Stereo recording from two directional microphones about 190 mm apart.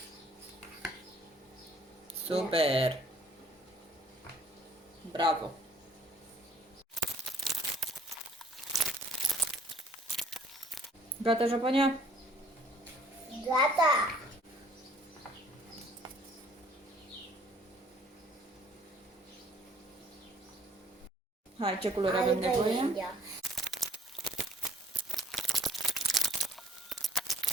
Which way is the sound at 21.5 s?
25° right (ahead or behind).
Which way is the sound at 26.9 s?
Centre (ahead or behind).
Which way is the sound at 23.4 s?
Centre (ahead or behind).